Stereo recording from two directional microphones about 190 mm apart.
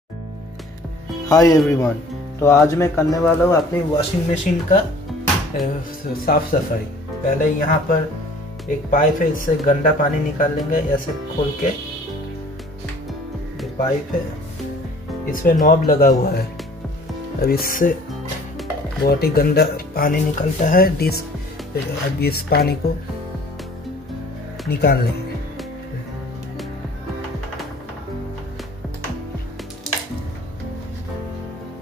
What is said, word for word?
Hi everyone, तो आज मैं करने वाला हूँ अपनी वॉशिंग मशीन का साफ सफाई। पहले यहाँ पर एक पाइप है, इससे गंदा पानी निकाल लेंगे ऐसे खोल के। ये पाइप है, इसमें नॉब लगा हुआ है। अब इससे बहुत ही गंदा पानी निकलता है। डिस अब इस पानी को निकाल लेंगे।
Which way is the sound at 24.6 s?
55° left (ahead or behind).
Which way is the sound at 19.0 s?
55° left (ahead or behind).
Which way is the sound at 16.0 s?
55° left (ahead or behind).